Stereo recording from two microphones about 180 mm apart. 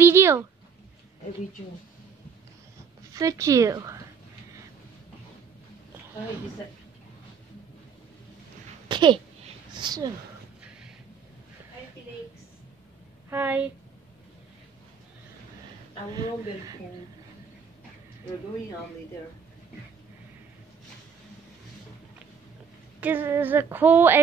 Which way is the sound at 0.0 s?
15° right (ahead or behind).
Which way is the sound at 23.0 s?
10° right (ahead or behind).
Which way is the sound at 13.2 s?
10° right (ahead or behind).